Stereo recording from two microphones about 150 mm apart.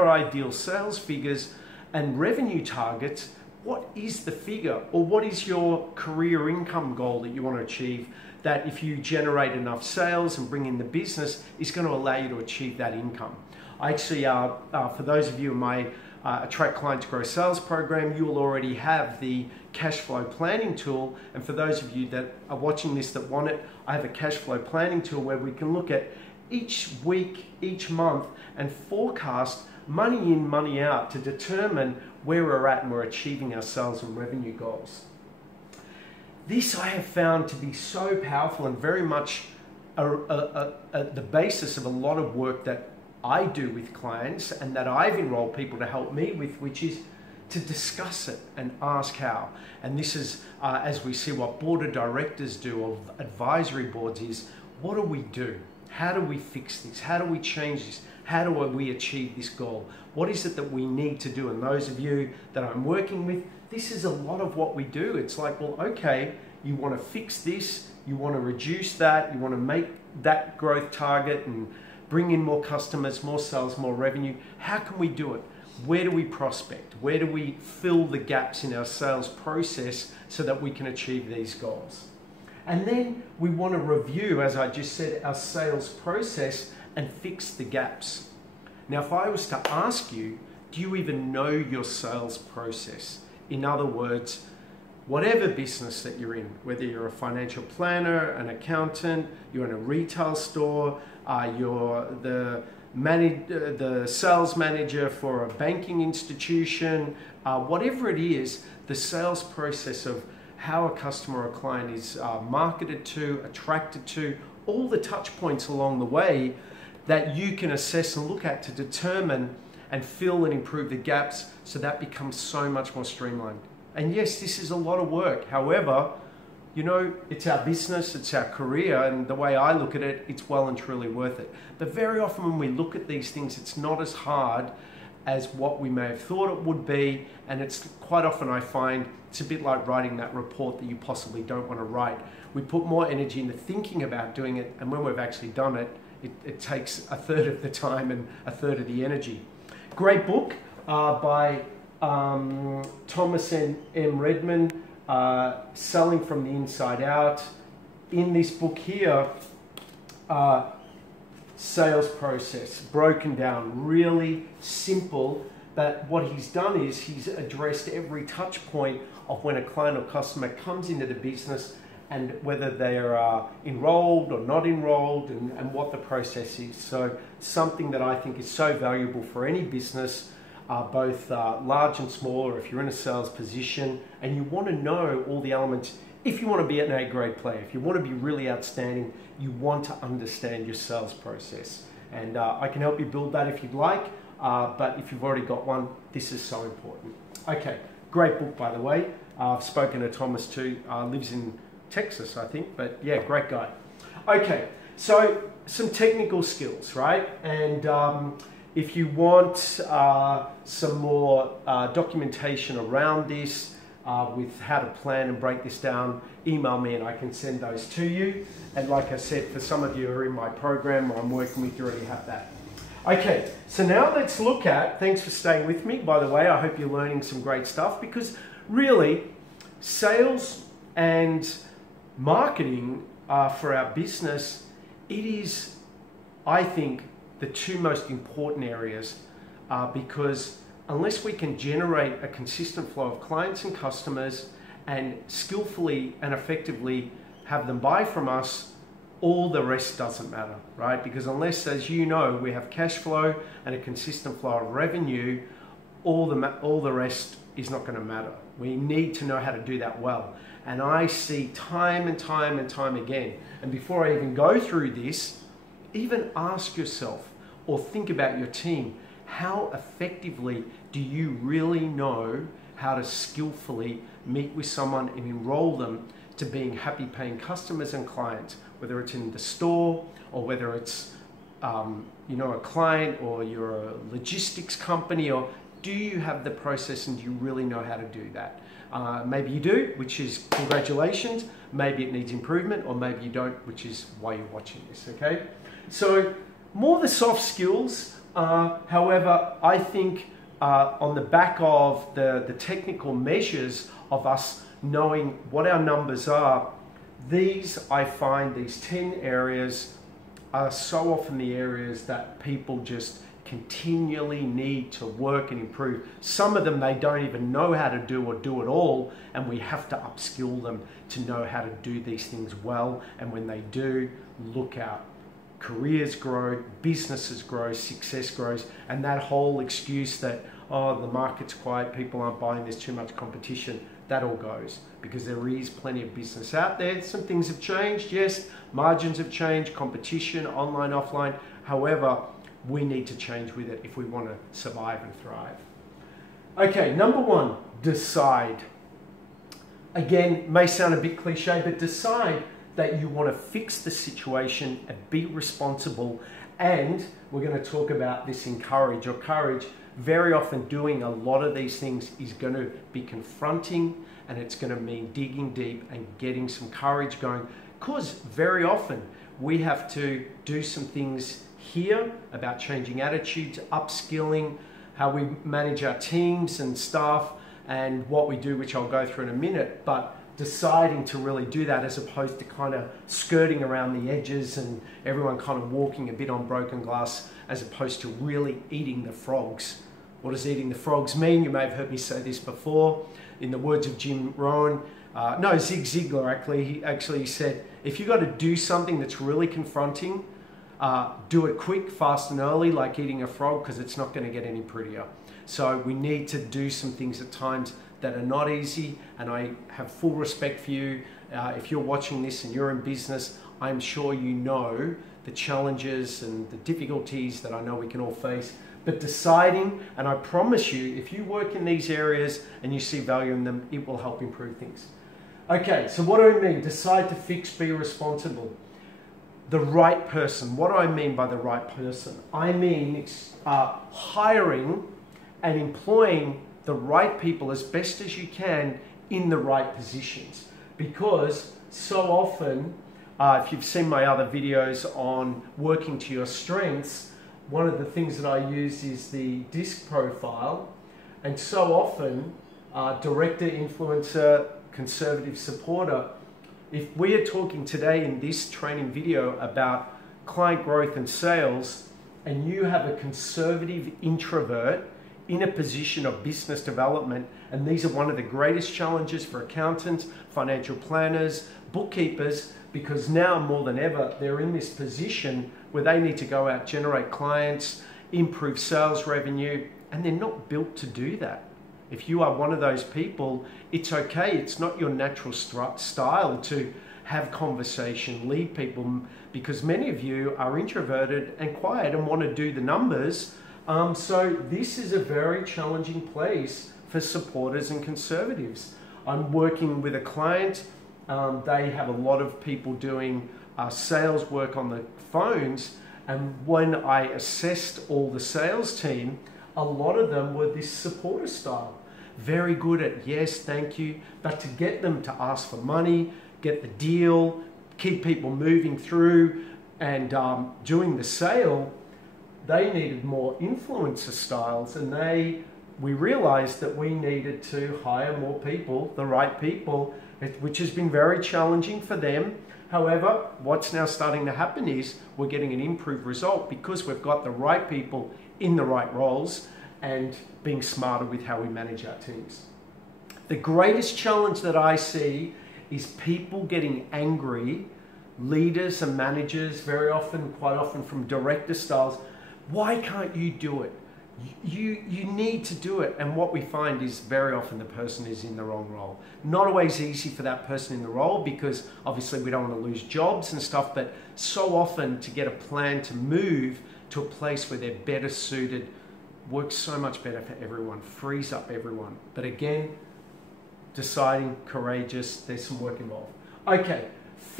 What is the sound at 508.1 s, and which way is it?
Speech, 5° left (ahead or behind).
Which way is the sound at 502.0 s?
10° left (ahead or behind).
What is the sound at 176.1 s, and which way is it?
Speech, 10° left (ahead or behind).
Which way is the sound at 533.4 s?
10° left (ahead or behind).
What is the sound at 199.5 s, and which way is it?
Speech, 10° left (ahead or behind).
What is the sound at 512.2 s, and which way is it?
Speech, 5° left (ahead or behind).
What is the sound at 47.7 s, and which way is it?
Speech, 5° left (ahead or behind).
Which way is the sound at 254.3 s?
5° left (ahead or behind).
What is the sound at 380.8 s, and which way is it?
A man's voice, 10° left (ahead or behind).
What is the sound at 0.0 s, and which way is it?
Speech, 10° left (ahead or behind).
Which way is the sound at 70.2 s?
15° left (ahead or behind).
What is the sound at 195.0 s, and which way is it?
Speech, 10° left (ahead or behind).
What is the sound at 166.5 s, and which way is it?
Speech, 5° left (ahead or behind).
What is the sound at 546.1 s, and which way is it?
Speech, 10° left (ahead or behind).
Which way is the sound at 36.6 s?
10° left (ahead or behind).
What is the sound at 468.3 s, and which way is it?
Speech, 5° left (ahead or behind).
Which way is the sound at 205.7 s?
10° left (ahead or behind).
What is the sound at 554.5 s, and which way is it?
A man's voice, centre (ahead or behind).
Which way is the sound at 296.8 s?
10° left (ahead or behind).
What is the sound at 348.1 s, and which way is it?
Speech, 10° left (ahead or behind).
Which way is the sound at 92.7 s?
5° left (ahead or behind).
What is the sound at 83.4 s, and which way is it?
Speech, 5° left (ahead or behind).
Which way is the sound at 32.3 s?
10° left (ahead or behind).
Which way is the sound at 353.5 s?
15° left (ahead or behind).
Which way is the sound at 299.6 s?
10° left (ahead or behind).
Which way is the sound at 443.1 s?
10° left (ahead or behind).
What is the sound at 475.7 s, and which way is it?
Speech, 10° left (ahead or behind).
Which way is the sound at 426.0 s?
5° right (ahead or behind).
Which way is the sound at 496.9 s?
10° left (ahead or behind).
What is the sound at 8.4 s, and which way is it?
Speech, 5° left (ahead or behind).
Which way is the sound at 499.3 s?
10° left (ahead or behind).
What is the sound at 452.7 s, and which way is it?
Speech, 15° right (ahead or behind).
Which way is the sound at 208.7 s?
10° left (ahead or behind).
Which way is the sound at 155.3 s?
10° left (ahead or behind).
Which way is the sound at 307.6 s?
10° left (ahead or behind).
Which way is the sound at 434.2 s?
5° left (ahead or behind).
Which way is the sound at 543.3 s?
5° left (ahead or behind).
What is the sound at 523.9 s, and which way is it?
Speech, 10° left (ahead or behind).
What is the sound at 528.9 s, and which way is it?
Speech, 10° left (ahead or behind).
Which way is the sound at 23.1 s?
5° left (ahead or behind).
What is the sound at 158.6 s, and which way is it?
Speech, 5° left (ahead or behind).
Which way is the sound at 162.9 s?
15° left (ahead or behind).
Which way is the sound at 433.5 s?
20° right (ahead or behind).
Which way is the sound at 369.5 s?
5° left (ahead or behind).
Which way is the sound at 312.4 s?
10° left (ahead or behind).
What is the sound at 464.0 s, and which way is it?
Speech, 10° left (ahead or behind).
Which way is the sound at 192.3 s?
10° left (ahead or behind).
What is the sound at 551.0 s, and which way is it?
Speech, 10° left (ahead or behind).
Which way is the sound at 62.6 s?
5° left (ahead or behind).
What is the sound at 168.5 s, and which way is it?
Speech, 15° left (ahead or behind).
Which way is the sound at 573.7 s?
10° left (ahead or behind).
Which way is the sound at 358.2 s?
15° left (ahead or behind).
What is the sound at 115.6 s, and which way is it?
A man's voice, centre (ahead or behind).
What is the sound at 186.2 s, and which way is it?
Speech, 15° left (ahead or behind).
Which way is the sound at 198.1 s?
10° left (ahead or behind).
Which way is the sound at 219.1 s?
10° left (ahead or behind).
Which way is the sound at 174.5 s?
10° left (ahead or behind).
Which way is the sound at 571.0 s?
10° left (ahead or behind).